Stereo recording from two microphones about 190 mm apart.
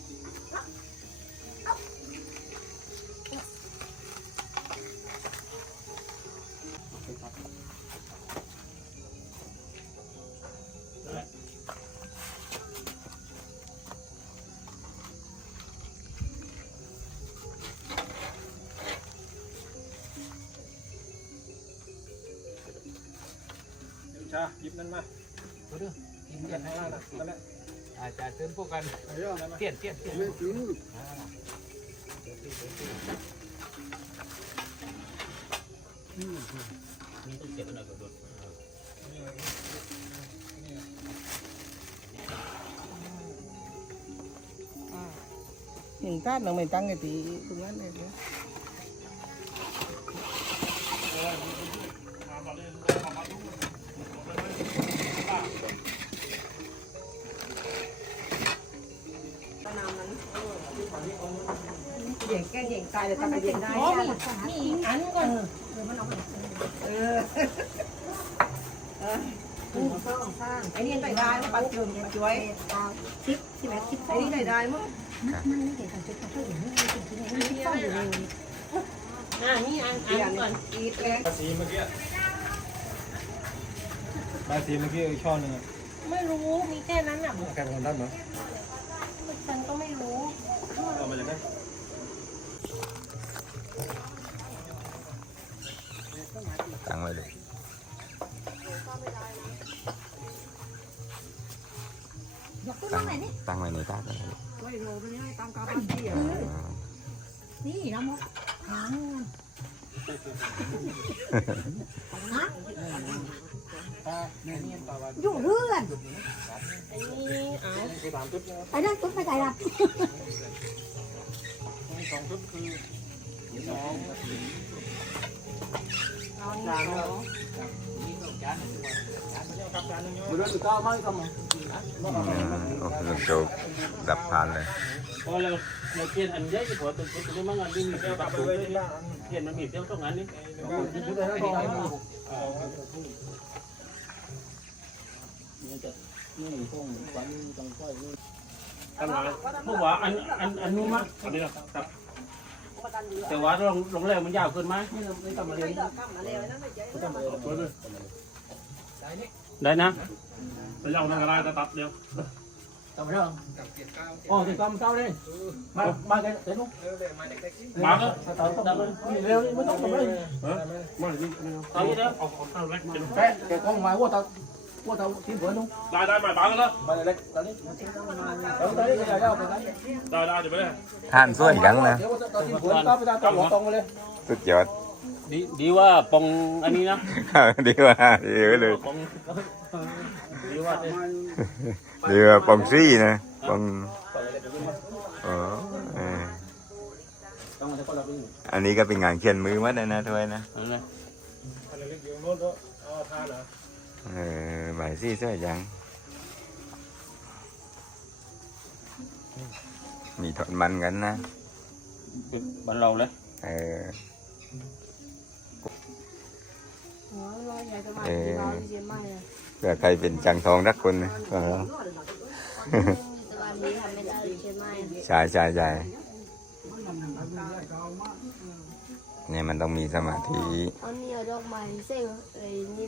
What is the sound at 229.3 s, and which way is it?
Speech, 15° right (ahead or behind).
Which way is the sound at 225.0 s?
10° right (ahead or behind).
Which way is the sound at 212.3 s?
25° left (ahead or behind).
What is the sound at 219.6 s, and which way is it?
Speech, 10° right (ahead or behind).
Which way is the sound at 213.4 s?
5° right (ahead or behind).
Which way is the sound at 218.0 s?
10° right (ahead or behind).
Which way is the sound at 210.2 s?
5° right (ahead or behind).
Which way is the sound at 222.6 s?
15° right (ahead or behind).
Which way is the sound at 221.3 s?
20° right (ahead or behind).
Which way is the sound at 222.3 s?
25° right (ahead or behind).